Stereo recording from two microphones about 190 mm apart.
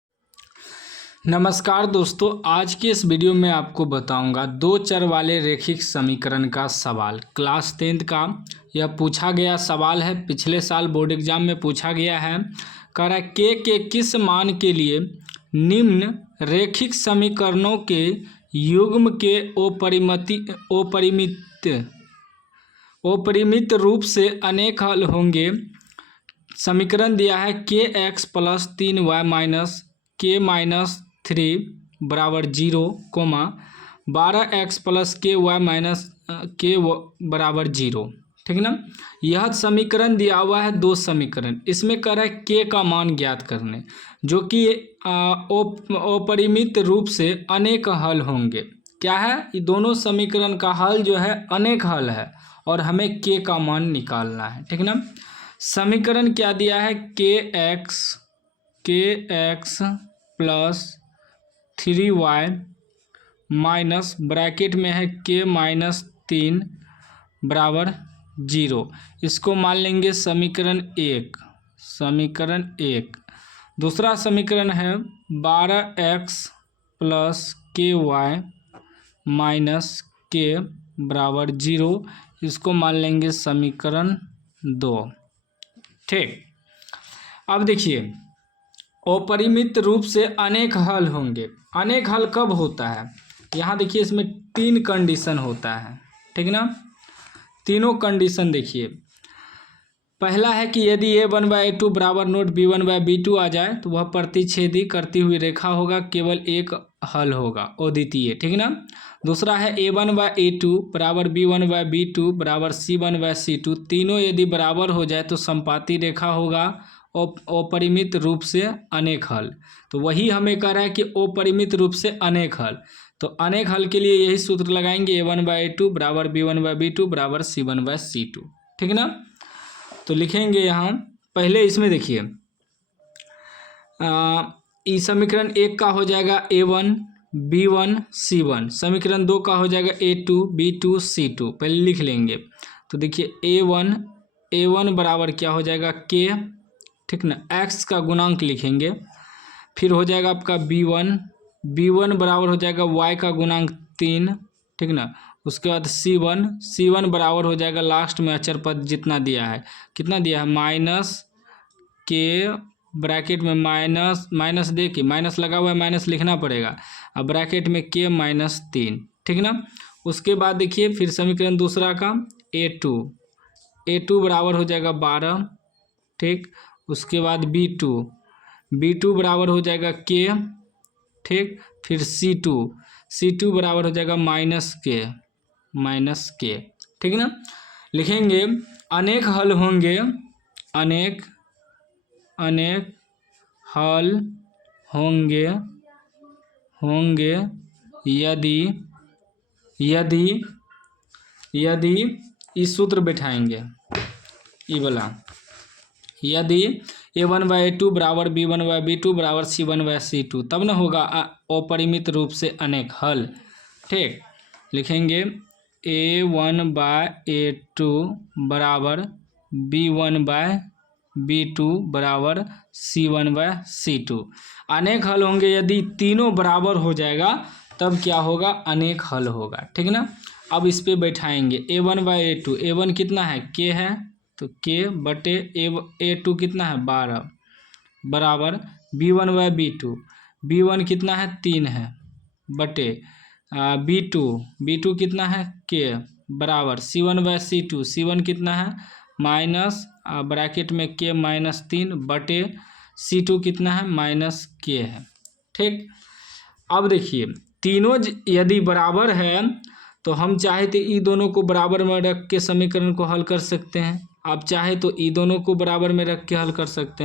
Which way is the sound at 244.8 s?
35° left (ahead or behind).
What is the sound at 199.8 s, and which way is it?
Speech, 30° left (ahead or behind).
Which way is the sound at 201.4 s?
25° left (ahead or behind).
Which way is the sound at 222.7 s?
40° left (ahead or behind).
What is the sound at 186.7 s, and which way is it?
Speech, 15° left (ahead or behind).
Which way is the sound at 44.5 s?
35° left (ahead or behind).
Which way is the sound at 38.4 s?
15° left (ahead or behind).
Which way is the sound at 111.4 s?
40° left (ahead or behind).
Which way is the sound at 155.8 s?
40° left (ahead or behind).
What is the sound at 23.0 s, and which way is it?
Speech, 35° left (ahead or behind).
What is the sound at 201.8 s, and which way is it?
Speech, 25° left (ahead or behind).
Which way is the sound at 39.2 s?
30° left (ahead or behind).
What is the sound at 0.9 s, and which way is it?
Speech, 15° left (ahead or behind).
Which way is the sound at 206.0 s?
25° left (ahead or behind).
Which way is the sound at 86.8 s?
25° left (ahead or behind).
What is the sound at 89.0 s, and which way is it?
Speech, 25° left (ahead or behind).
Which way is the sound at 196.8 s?
45° left (ahead or behind).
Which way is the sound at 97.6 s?
15° left (ahead or behind).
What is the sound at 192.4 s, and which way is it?
Speech, 45° left (ahead or behind).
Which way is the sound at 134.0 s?
45° left (ahead or behind).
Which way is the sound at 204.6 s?
25° left (ahead or behind).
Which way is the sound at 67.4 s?
45° left (ahead or behind).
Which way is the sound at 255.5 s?
20° left (ahead or behind).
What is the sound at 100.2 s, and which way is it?
A man's voice, 35° left (ahead or behind).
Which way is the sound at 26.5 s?
40° left (ahead or behind).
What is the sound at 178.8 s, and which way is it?
Speech, 45° left (ahead or behind).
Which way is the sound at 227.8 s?
20° left (ahead or behind).